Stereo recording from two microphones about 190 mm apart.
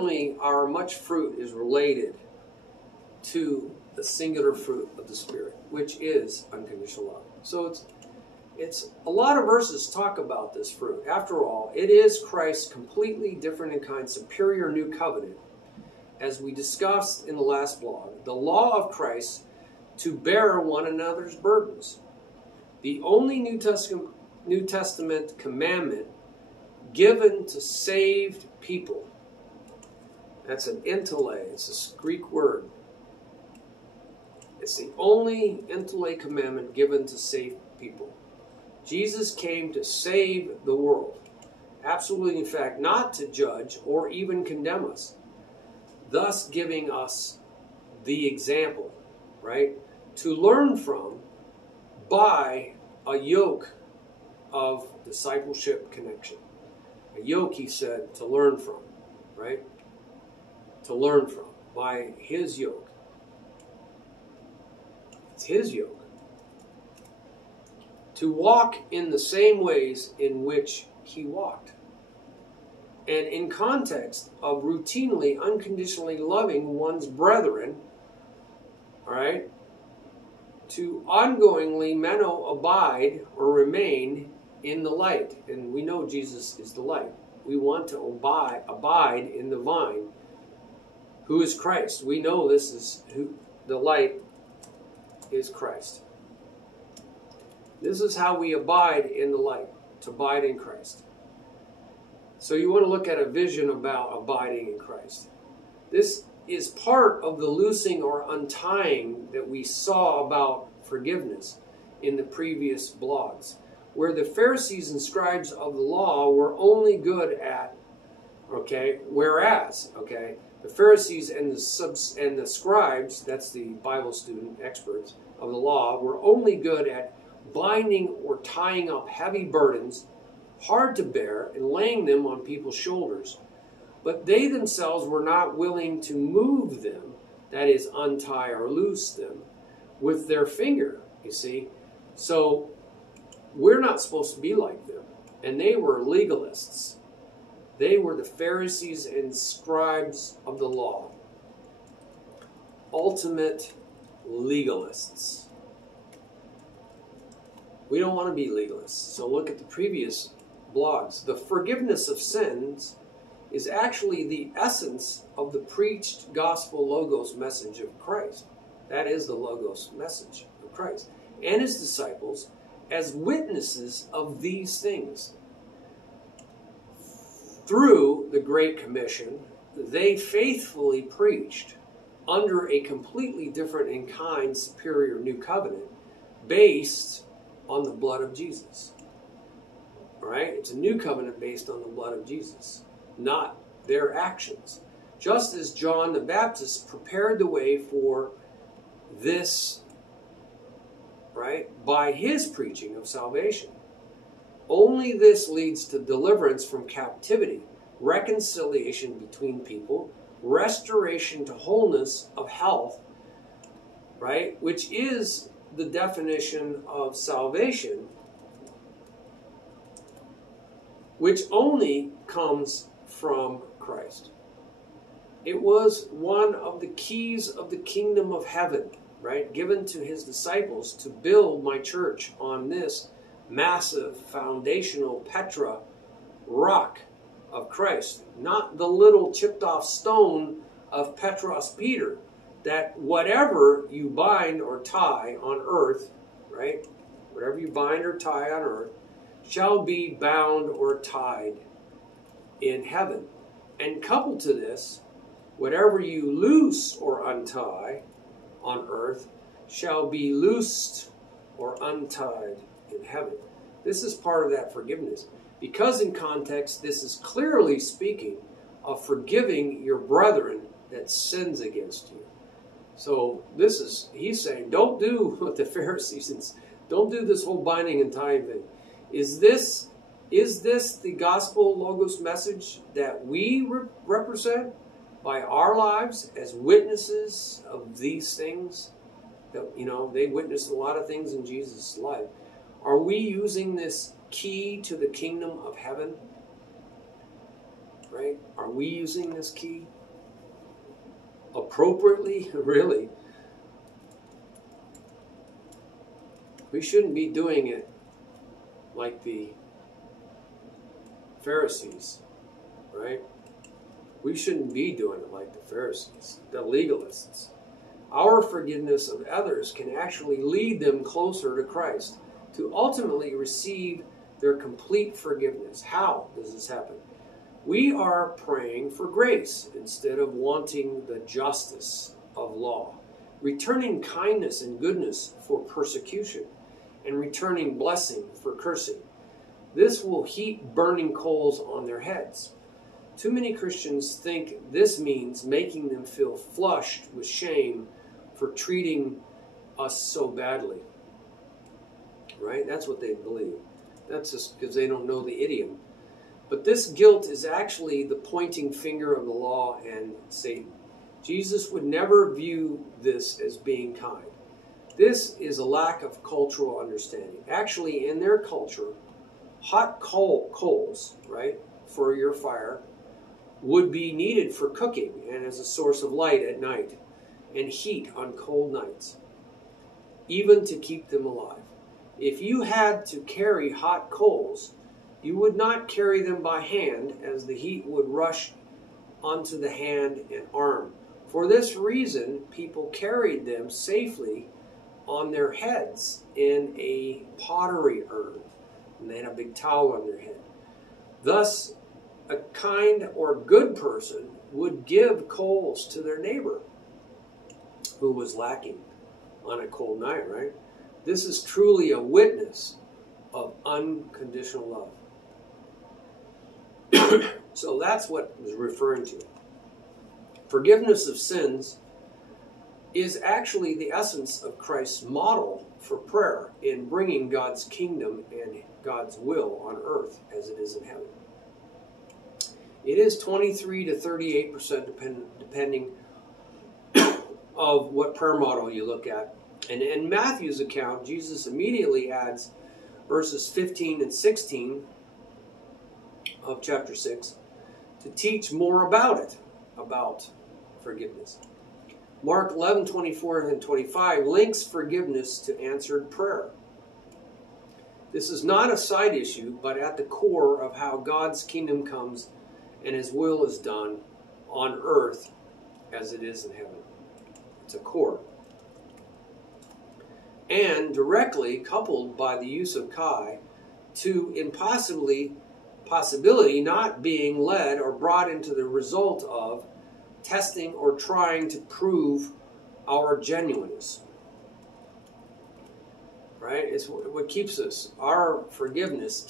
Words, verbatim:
Our much fruit is related to the singular fruit of the Spirit, which is unconditional love. So it's, it's a lot of verses talk about this fruit. After all, it is Christ's completely different in kind, superior new covenant. As we discussed in the last blog, the law of Christ to bear one another's burdens. The only New Testament, New Testament commandment given to saved people. That's an entele. It's a Greek word. It's the only entele commandment given to saved people. Jesus came to save the world. Absolutely, in fact, not to judge or even condemn us. Thus giving us the example, right? To learn from by a yoke of discipleship connection. A yoke, he said, to learn from, right? To learn from, by his yoke. It's his yoke. To walk in the same ways in which he walked. And in context of routinely, unconditionally loving one's brethren, all right, to ongoingly meno abide or remain in the light. And we know Jesus is the light. We want to abide, abide in the vine, who is Christ. We know this is who the light is Christ. This is how we abide in the light, to abide in Christ. So you want to look at a vision about abiding in Christ. This is part of the loosing or untying that we saw about forgiveness in the previous blogs, where the Pharisees and scribes of the law were only good at, okay, whereas, okay, the Pharisees and the subs and the scribes, that's the Bible student experts of the law, were only good at binding or tying up heavy burdens, hard to bear, and laying them on people's shoulders. But they themselves were not willing to move them, that is, untie or loose them, with their finger, you see. So we're not supposed to be like them. And they were legalists. They were the Pharisees and scribes of the law. Ultimate legalists. We don't want to be legalists. So look at the previous blogs. The forgiveness of sins is actually the essence of the preached gospel logos message of Christ. That is the logos message of Christ and his disciples as witnesses of these things. Through the Great Commission, they faithfully preached under a completely different in kind, superior new covenant based on the blood of Jesus. All right? It's a new covenant based on the blood of Jesus, not their actions. Just as John the Baptist prepared the way for this, right, by his preaching of salvation. Only this leads to deliverance from captivity, reconciliation between people, restoration to wholeness of health, right, which is the definition of salvation, which only comes from Christ. It was one of the keys of the kingdom of heaven, right, given to his disciples to build my church on this massive foundational Petra rock of Christ, not the little chipped off stone of Petros Peter, that whatever you bind or tie on earth, right, whatever you bind or tie on earth, shall be bound or tied in heaven. And coupled to this, whatever you loose or untie on earth shall be loosed or untied in heaven. This is part of that forgiveness. Because in context, this is clearly speaking of forgiving your brethren that sins against you. So this is, he's saying, don't do what the Pharisees, don't do this whole binding and tying thing. Is this, is this the gospel logos message that we re represent by our lives as witnesses of these things? That, you know, they witnessed a lot of things in Jesus' life. Are we using this key to the kingdom of heaven? Right? Are we using this key appropriately? Really? We shouldn't be doing it like the Pharisees, right? We shouldn't be doing it like the Pharisees, the legalists. Our forgiveness of others can actually lead them closer to Christ, to ultimately receive their complete forgiveness. How does this happen? We are praying for grace instead of wanting the justice of law, returning kindness and goodness for persecution, and returning blessing for cursing. This will heap burning coals on their heads. Too many Christians think this means making them feel flushed with shame for treating us so badly. Right? That's what they believe. That's just because they don't know the idiom. But this guilt is actually the pointing finger of the law and Satan. Jesus would never view this as being kind. This is a lack of cultural understanding. Actually, in their culture, hot coal, coals, right, for your fire would be needed for cooking and as a source of light at night and heat on cold nights, even to keep them alive. If you had to carry hot coals, you would not carry them by hand, as the heat would rush onto the hand and arm. For this reason, people carried them safely on their heads in a pottery urn, and they had a big towel on their head. Thus, a kind or good person would give coals to their neighbor who was lacking on a cold night, right? This is truly a witness of unconditional love. So that's what it was referring to. Forgiveness of sins is actually the essence of Christ's model for prayer in bringing God's kingdom and God's will on earth as it is in heaven. It is twenty-three to thirty-eight percent depend, depending of what prayer model you look at. And in Matthew's account, Jesus immediately adds verses fifteen and sixteen of chapter six to teach more about it, about forgiveness. Mark eleven, twenty-four and twenty-five links forgiveness to answered prayer. This is not a side issue, but at the core of how God's kingdom comes and His will is done on earth as it is in heaven. It's a core. And directly coupled by the use of Kai to impossibly possibility not being led or brought into the result of testing or trying to prove our genuineness. Right? It's what keeps us. Our forgiveness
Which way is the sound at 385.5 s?
10° left (ahead or behind).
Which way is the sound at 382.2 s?
10° left (ahead or behind).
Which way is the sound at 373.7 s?
10° left (ahead or behind).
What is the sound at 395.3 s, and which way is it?
Speech, 10° left (ahead or behind).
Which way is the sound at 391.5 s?
10° left (ahead or behind).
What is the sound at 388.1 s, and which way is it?
Speech, 10° left (ahead or behind).